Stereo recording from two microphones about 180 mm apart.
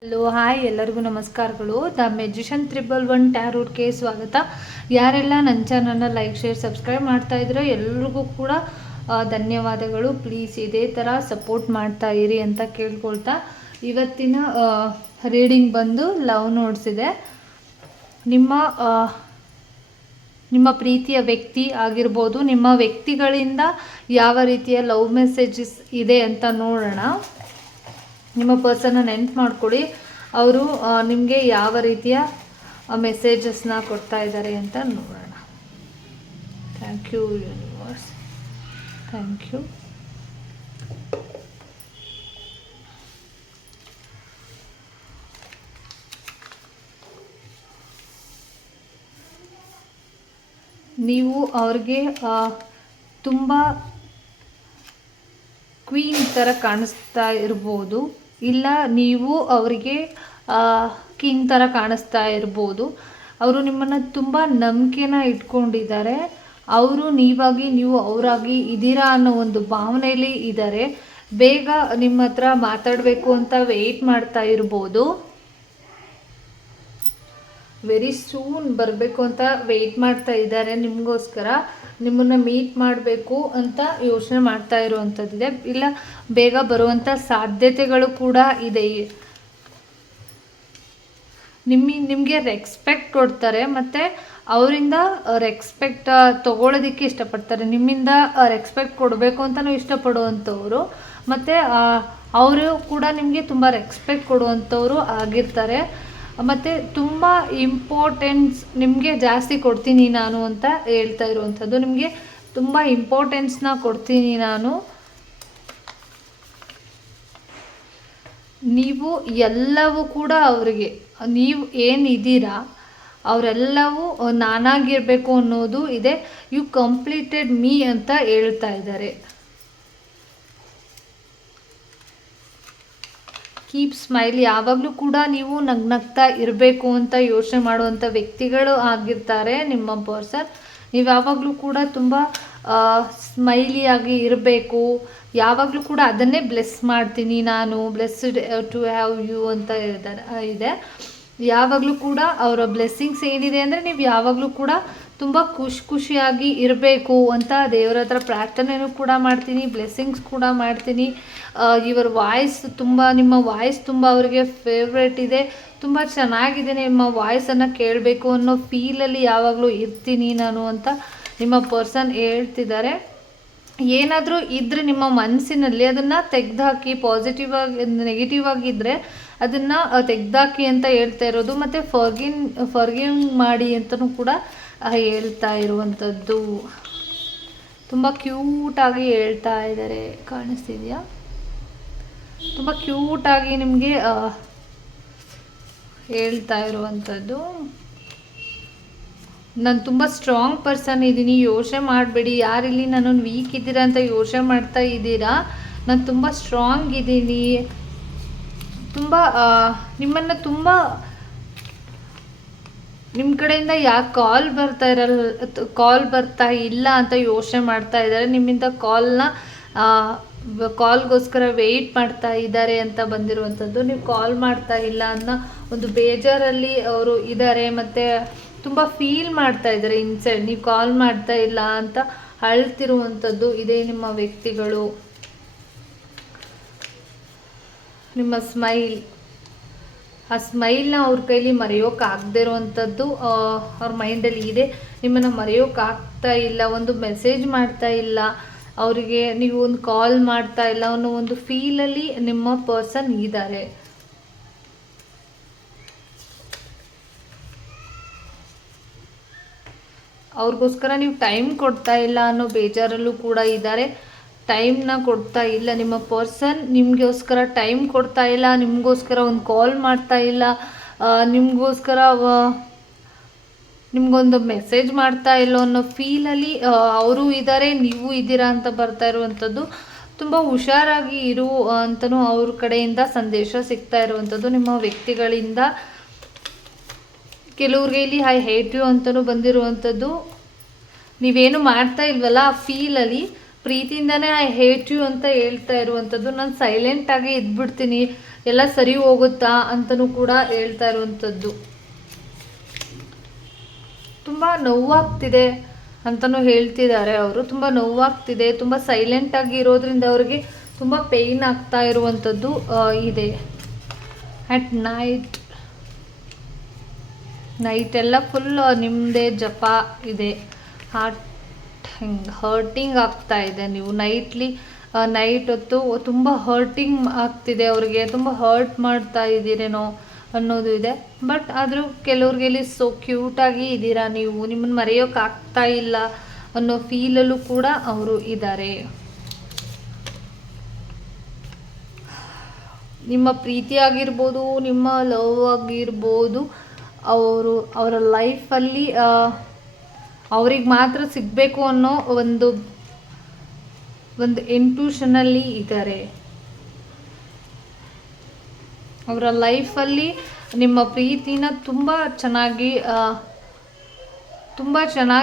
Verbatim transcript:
Hello hi ಎಲ್ಲರಿಗೂ ನಮಸ್ಕಾರಗಳು. The magician triple one ಟ್ಯಾರೋಟ್ಗೆ ಸ್ವಾಗತ. ಯಾರೆಲ್ಲ ನನ್ನ ಚಾನಲ್ನ ಲೈಕ್ ಶೇರ್ ಸಬ್ಸ್ಕ್ರೈಬ್ ಮಾಡ್ತಾ ಇದ್ರೆ ಎಲ್ರಿಗೂ ಕೂಡ ಧನ್ಯವಾದಗಳು. ಪ್ಲೀಸ್ ಇದೇ ಥರ ಸಪೋರ್ಟ್ ಮಾಡ್ತಾ ಇರಿ ಅಂತ ಕೇಳ್ಕೊಳ್ತಾ ಇವತ್ತಿನ ರೀಡಿಂಗ್ ಬಂದು ಲವ್ ನೋಟ್ಸ್ ಇದೆ. ನಿಮ್ಮ ನಿಮ್ಮ ಪ್ರೀತಿಯ ವ್ಯಕ್ತಿ ಆಗಿರ್ಬೋದು, ನಿಮ್ಮ ವ್ಯಕ್ತಿಗಳಿಂದ ಯಾವ ರೀತಿಯ ಲವ್ ಮೆಸೇಜಸ್ ಇದೆ ಅಂತ ನೋಡೋಣ. ನಿಮ್ಮ ಪರ್ಸನ್ನ ನೆನ್ಪು ಮಾಡ್ಕೊಳ್ಳಿ, ಅವರು ನಿಮಗೆ ಯಾವ ರೀತಿಯ ಮೆಸೇಜಸ್ನ ಕೊಡ್ತಾ ಇದ್ದಾರೆ ಅಂತ ನೋಡೋಣ. Thank you universe, thank you. ನೀವು ಅವ್ರಿಗೆ ತುಂಬ ಕ್ವೀನ್ ಥರ ಕಾಣಿಸ್ತಾ ಇರ್ಬೋದು, ಇಲ್ಲ ನೀವು ಅವರಿಗೆ ಕಿಂಗ್ ಥರ ಕಾಣಿಸ್ತಾ ಇರ್ಬೋದು. ಅವರು ನಿಮ್ಮನ್ನು ತುಂಬ ನಂಬಿಕೆನ ಇಟ್ಕೊಂಡಿದ್ದಾರೆ. ಅವರು ನೀವಾಗಿ ನೀವು ಅವರಾಗಿ ಇದ್ದೀರಾ ಅನ್ನೋ ಒಂದು ಭಾವನೆಯಲ್ಲಿ ಇದ್ದಾರೆ. ಬೇಗ ನಿಮ್ಮ ಹತ್ರ ಮಾತಾಡಬೇಕು ಅಂತ ವೆಯ್ಟ್ ಮಾಡ್ತಾ ಇರ್ಬೋದು. ವೆರಿ ಸೂನ್ ಬರಬೇಕು ಅಂತ ವೆಯ್ಟ್ ಮಾಡ್ತಾ ಇದ್ದಾರೆ ನಿಮಗೋಸ್ಕರ. ನಿಮ್ಮನ್ನು ಮೀಟ್ ಮಾಡಬೇಕು ಅಂತ ಯೋಚನೆ ಮಾಡ್ತಾ ಇರುವಂಥದ್ದಿದೆ, ಇಲ್ಲ ಬೇಗ ಬರುವಂಥ ಸಾಧ್ಯತೆಗಳು ಕೂಡ ಇದೆ. ನಿಮ್ಮ ನಿಮಗೆ ರೆಸ್ಪೆಕ್ಟ್ ಕೊಡ್ತಾರೆ ಮತ್ತು ಅವರಿಂದ ರೆಸ್ಪೆಕ್ಟ್ ತೊಗೊಳೋದಕ್ಕೆ ಇಷ್ಟಪಡ್ತಾರೆ. ನಿಮ್ಮಿಂದ ರೆಸ್ಪೆಕ್ಟ್ ಕೊಡಬೇಕು ಅಂತಲೂ ಇಷ್ಟಪಡುವಂಥವ್ರು, ಮತ್ತು ಅವರು ಕೂಡ ನಿಮಗೆ ತುಂಬ ರೆಸ್ಪೆಕ್ಟ್ ಕೊಡುವಂಥವ್ರು ಆಗಿರ್ತಾರೆ. ಮತ್ತು ತುಂಬ ಇಂಪಾರ್ಟೆನ್ಸ್ ನಿಮಗೆ ಜಾಸ್ತಿ ಕೊಡ್ತೀನಿ ನಾನು ಅಂತ ಹೇಳ್ತಾ ಇರುವಂಥದ್ದು. ನಿಮಗೆ ತುಂಬ ಇಂಪಾರ್ಟೆನ್ಸ್ನ ಕೊಡ್ತೀನಿ ನಾನು. ನೀವು ಎಲ್ಲವೂ ಕೂಡ ಅವರಿಗೆ, ನೀವು ಏನಿದ್ದೀರಾ ಅವರೆಲ್ಲವೂ ನಾನಾಗಿರಬೇಕು ಅನ್ನೋದು ಇದೆ. ಯು ಕಂಪ್ಲೀಟೆಡ್ ಮೀ ಅಂತ ಹೇಳ್ತಾ ಇದ್ದಾರೆ. ಕೀಪ್ ಸ್ಮೈಲ್, ಯಾವಾಗಲೂ ಕೂಡ ನೀವು ನಗ್ನಗ್ತಾ ಇರಬೇಕು ಅಂತ ಯೋಚನೆ ಮಾಡುವಂಥ ವ್ಯಕ್ತಿಗಳು ಆಗಿರ್ತಾರೆ ನಿಮ್ಮ ಪರ್ಸನ್. ನೀವು ಯಾವಾಗಲೂ ಕೂಡ ತುಂಬ ಸ್ಮೈಲಿಯಾಗಿ ಇರಬೇಕು, ಯಾವಾಗಲೂ ಕೂಡ ಅದನ್ನೇ ಬ್ಲೆಸ್ ಮಾಡ್ತೀನಿ ನಾನು, ಬ್ಲೆಸ್ಡ್ ಟು ಹ್ಯಾವ್ ಯು ಅಂತ ಇದೆ. ಯಾವಾಗಲೂ ಕೂಡ ಅವರ ಬ್ಲೆಸ್ಸಿಂಗ್ಸ್ ಏನಿದೆ ಅಂದರೆ ನೀವು ಯಾವಾಗಲೂ ಕೂಡ ತುಂಬ ಖುಷಿ ಖುಷಿಯಾಗಿ ಇರಬೇಕು ಅಂತ ದೇವರ ಹತ್ರ ಪ್ರಾರ್ಥನೆಯೂ ಕೂಡ ಮಾಡ್ತೀನಿ, ಬ್ಲೆಸ್ಸಿಂಗ್ಸ್ ಕೂಡ ಮಾಡ್ತೀನಿ. ಇವರ ವಾಯ್ಸ್ ತುಂಬ, ನಿಮ್ಮ ವಾಯ್ಸ್ ತುಂಬ ಅವರಿಗೆ ಫೇವ್ರೇಟ್ ಇದೆ, ತುಂಬ ಚೆನ್ನಾಗಿದೆ, ನಿಮ್ಮ ವಾಯ್ಸನ್ನು ಕೇಳಬೇಕು ಅನ್ನೋ ಫೀಲಲ್ಲಿ ಯಾವಾಗಲೂ ಇರ್ತೀನಿ ನಾನು ಅಂತ ನಿಮ್ಮ ಪರ್ಸನ್ ಹೇಳ್ತಿದ್ದಾರೆ. ಏನಾದರೂ ಇದ್ದರೆ ನಿಮ್ಮ ಮನಸ್ಸಿನಲ್ಲಿ ಅದನ್ನು ತೆಗೆದುಹಾಕಿ, ಪಾಸಿಟಿವ್ ಆಗಿ ನೆಗೆಟಿವ್ ಆಗಿದ್ದರೆ ಅದನ್ನು ತೆಗೆದುಹಾಕಿ ಅಂತ ಹೇಳ್ತಾ ಇರೋದು, ಮತ್ತು ಫರ್ಗಿನ್ ಫರ್ಗಿವ್ ಮಾಡಿ ಅಂತಲೂ ಕೂಡ ಹೇಳ್ತಾ ಇರುವಂಥದ್ದು. ತುಂಬ ಕ್ಯೂಟಾಗಿ ಹೇಳ್ತಾ ಇದ್ದಾರೆ, ಕಾಣಿಸ್ತಿದೆಯಾ? ತುಂಬ ಕ್ಯೂಟಾಗಿ ನಿಮಗೆ ಹೇಳ್ತಾ ಇರುವಂಥದ್ದು. ನಾನು ತುಂಬ ಸ್ಟ್ರಾಂಗ್ ಪರ್ಸನ್ ಇದ್ದೀನಿ, ಯೋಚನೆ ಮಾಡಬೇಡಿ. ಯಾರಿಲ್ಲಿ ನನ್ನನ್ನು ವೀಕ್ ಇದ್ದೀರಾ ಅಂತ ಯೋಚನೆ ಮಾಡ್ತಾ ಇದ್ದೀರಾ, ನಾನು ತುಂಬ ಸ್ಟ್ರಾಂಗ್ ಇದ್ದೀನಿ. ತುಂಬ ನಿಮ್ಮನ್ನು ತುಂಬ ನಿಮ್ಮ ಕಡೆಯಿಂದ ಯಾಕೆ ಕಾಲ್ ಬರ್ತಾ ಇರಲ್ಲ ಕಾಲ್ ಬರ್ತಾ ಇಲ್ಲ ಅಂತ ಯೋಚನೆ ಮಾಡ್ತಾ ಇದ್ದಾರೆ. ನಿಮ್ಮಿಂದ ಕಾಲ್ನ ಕಾಲ್ಗೋಸ್ಕರ ವೆಯ್ಟ್ ಮಾಡ್ತಾ ಇದ್ದಾರೆ ಅಂತ ಬಂದಿರುವಂಥದ್ದು. ನೀವು ಕಾಲ್ ಮಾಡ್ತಾ ಇಲ್ಲ ಅನ್ನೋ ಒಂದು ಬೇಜಾರಲ್ಲಿ ಅವರು ಇದ್ದಾರೆ, ಮತ್ತು ತುಂಬ ಫೀಲ್ ಮಾಡ್ತಾ ಇದ್ದಾರೆ ಇನ್ಸೈಡ್. ನೀವು ಕಾಲ್ ಮಾಡ್ತಾ ಇಲ್ಲ ಅಂತ ಅಳ್ತಿರುವಂಥದ್ದು ಇದೇ ನಿಮ್ಮ ವ್ಯಕ್ತಿಗಳು. ನಿಮ್ಮ ಸ್ಮೈಲ್, ಆ ಸ್ಮೈಲ್ನ ಅವ್ರ ಕೈಲಿ ಮರೆಯೋಕ್ಕಾಗದೇ ಇರುವಂಥದ್ದು ಅವ್ರ ಮೈಂಡಲ್ಲಿ ಇದೆ. ನಿಮ್ಮನ್ನು ಮರೆಯೋಕ್ಕಾಗ್ತಾ ಇಲ್ಲ, ಒಂದು ಮೆಸೇಜ್ ಮಾಡ್ತಾ ಇಲ್ಲ ಅವರಿಗೆ, ನೀವು ಒಂದು ಕಾಲ್ ಮಾಡ್ತಾ ಇಲ್ಲ ಅನ್ನೋ ಒಂದು ಫೀಲಲ್ಲಿ ನಿಮ್ಮ ಪರ್ಸನ್ ಇದ್ದಾರೆ. ಅವ್ರಿಗೋಸ್ಕರ ನೀವು ಟೈಮ್ ಕೊಡ್ತಾ ಇಲ್ಲ ಅನ್ನೋ ಬೇಜಾರಲ್ಲೂ ಕೂಡ ಇದ್ದಾರೆ. ಟೈಮ್ನ ಕೊಡ್ತಾ ಇಲ್ಲ ನಿಮ್ಮ ಪರ್ಸನ್, ನಿಮಗೋಸ್ಕರ ಟೈಮ್ ಕೊಡ್ತಾ ಇಲ್ಲ, ನಿಮಗೋಸ್ಕರ ಒಂದು ಕಾಲ್ ಮಾಡ್ತಾ ಇಲ್ಲ, ನಿಮಗೋಸ್ಕರ ನಿಮಗೊಂದು ಮೆಸೇಜ್ ಮಾಡ್ತಾ ಇಲ್ಲ ಅನ್ನೋ ಫೀಲಲ್ಲಿ ಅವರು ಇದ್ದಾರೆ, ನೀವು ಇದ್ದೀರಾ ಅಂತ ಬರ್ತಾ ಇರುವಂಥದ್ದು. ತುಂಬ ಹುಷಾರಾಗಿ ಇರು ಅಂತಲೂ ಅವ್ರ ಕಡೆಯಿಂದ ಸಂದೇಶ ಸಿಗ್ತಾ ಇರುವಂಥದ್ದು ನಿಮ್ಮ ವ್ಯಕ್ತಿಗಳಿಂದ. ಕೆಲವ್ರಿಗೆ ಇಲ್ಲಿ ಐ ಹೇಟ್ ಯು ಅಂತಲೂ ಬಂದಿರುವಂಥದ್ದು. ನೀವೇನು ಮಾಡ್ತಾ ಇಲ್ವಲ್ಲ ಆ ಫೀಲಲ್ಲಿ ಪ್ರೀತಿಯಿಂದನೇ ಐ ಹೇಟ್ ಯು ಅಂತ ಹೇಳ್ತಾ ಇರುವಂಥದ್ದು. ನಾನು ಸೈಲೆಂಟಾಗಿ ಇದ್ಬಿಡ್ತೀನಿ, ಎಲ್ಲ ಸರಿ ಹೋಗುತ್ತಾ ಅಂತಲೂ ಕೂಡ ಹೇಳ್ತಾ ಇರುವಂಥದ್ದು. ತುಂಬ ನೋವಾಗ್ತಿದೆ ಅಂತಲೂ ಹೇಳ್ತಿದ್ದಾರೆ ಅವರು. ತುಂಬ ನೋವಾಗ್ತಿದೆ, ತುಂಬ ಸೈಲೆಂಟಾಗಿ ಇರೋದ್ರಿಂದ ಅವ್ರಿಗೆ ತುಂಬ ಪೇಯ್ನ್ ಆಗ್ತಾ ಇರುವಂಥದ್ದು ಇದೆ. ಅಟ್ ನೈಟ್ ನೈಟೆಲ್ಲ ಫುಲ್ ನಿಮ್ಮದೇ ಜಪ ಇದೆ. ಹಾರ್ಟ್ ಹಿಂಗೆ ಹರ್ಟಿಂಗ್ ಆಗ್ತಾ ಇದೆ. ನೀವು ನೈಟ್ಲಿ ನೈಟ್ ಹೊತ್ತು ತುಂಬ ಹರ್ಟಿಂಗ್ ಆಗ್ತಿದೆ ಅವ್ರಿಗೆ, ತುಂಬ ಹರ್ಟ್ ಮಾಡ್ತಾ ಇದ್ದೀರೇನೋ ಅನ್ನೋದು ಇದೆ. ಬಟ್ ಆದರೂ ಕೆಲವ್ರಿಗೆ ಇಲ್ಲಿ ಸೋ ಕ್ಯೂಟಾಗಿ ಇದ್ದೀರಾ ನೀವು, ನಿಮ್ಮನ್ನು ಮರೆಯೋಕ್ಕಾಗ್ತಾ ಇಲ್ಲ ಅನ್ನೋ ಫೀಲಲ್ಲೂ ಕೂಡ ಅವರು ಇದ್ದಾರೆ. ನಿಮ್ಮ ಪ್ರೀತಿ ಆಗಿರ್ಬೋದು, ನಿಮ್ಮ ಲವ್ ಆಗಿರ್ಬೋದು, ಅವರು ಅವರ ಲೈಫಲ್ಲಿ ಅವ್ರಿಗೆ ಮಾತ್ರ ಸಿಗಬೇಕು ಅನ್ನೋ ಒಂದು ಒಂದು ಇಂಟ್ಯೂಷನಲ್ಲಿ ಇದ್ದಾರೆ. ಅವರ ಲೈಫಲ್ಲಿ ನಿಮ್ಮ ಪ್ರೀತಿನ ತುಂಬ ಚೆನ್ನಾಗಿ ತುಂಬ ಚೆನ್ನಾಗಿ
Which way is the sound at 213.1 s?
5° right (ahead or behind).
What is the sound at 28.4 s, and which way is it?
A woman's voice, 10° left (ahead or behind).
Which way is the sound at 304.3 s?
5° left (ahead or behind).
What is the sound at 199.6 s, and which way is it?
A woman's voice, centre (ahead or behind).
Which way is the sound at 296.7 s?
5° left (ahead or behind).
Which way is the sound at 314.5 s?
5° right (ahead or behind).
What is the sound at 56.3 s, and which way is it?
A woman's voice, 10° right (ahead or behind).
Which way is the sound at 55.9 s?
10° right (ahead or behind).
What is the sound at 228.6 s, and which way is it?
A woman's voice, 10° left (ahead or behind).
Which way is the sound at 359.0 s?
Centre (ahead or behind).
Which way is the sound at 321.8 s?
Centre (ahead or behind).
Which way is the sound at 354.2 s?
5° right (ahead or behind).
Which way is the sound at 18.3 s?
5° right (ahead or behind).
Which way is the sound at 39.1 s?
5° left (ahead or behind).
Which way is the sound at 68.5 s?
10° right (ahead or behind).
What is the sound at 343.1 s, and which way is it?
Speech, centre (ahead or behind).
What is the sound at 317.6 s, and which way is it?
A woman's voice, 10° right (ahead or behind).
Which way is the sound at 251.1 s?
5° left (ahead or behind).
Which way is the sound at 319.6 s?
5° right (ahead or behind).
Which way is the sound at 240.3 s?
10° left (ahead or behind).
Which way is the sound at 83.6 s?
30° left (ahead or behind).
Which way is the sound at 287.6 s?
Centre (ahead or behind).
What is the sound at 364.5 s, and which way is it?
Speech, centre (ahead or behind).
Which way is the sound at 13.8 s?
40° right (ahead or behind).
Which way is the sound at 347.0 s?
15° right (ahead or behind).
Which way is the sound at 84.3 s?
10° left (ahead or behind).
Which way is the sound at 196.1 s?
Centre (ahead or behind).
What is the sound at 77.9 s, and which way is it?
A woman's voice, 15° left (ahead or behind).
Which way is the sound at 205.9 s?
Centre (ahead or behind).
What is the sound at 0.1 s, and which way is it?
A woman's voice, 5° right (ahead or behind).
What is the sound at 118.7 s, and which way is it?
A woman's voice, centre (ahead or behind).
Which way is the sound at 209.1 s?
5° right (ahead or behind).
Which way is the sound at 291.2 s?
5° right (ahead or behind).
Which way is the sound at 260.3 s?
10° left (ahead or behind).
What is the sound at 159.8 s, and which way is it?
A woman's voice, 5° right (ahead or behind).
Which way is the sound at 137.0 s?
Centre (ahead or behind).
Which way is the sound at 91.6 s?
Centre (ahead or behind).